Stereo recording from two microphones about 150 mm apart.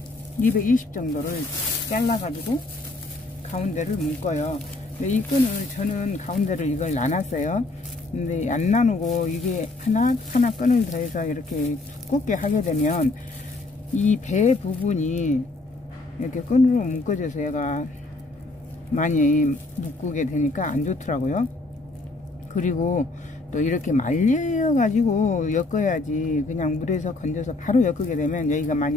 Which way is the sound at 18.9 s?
60° left (ahead or behind).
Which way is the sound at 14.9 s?
50° left (ahead or behind).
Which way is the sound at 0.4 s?
65° left (ahead or behind).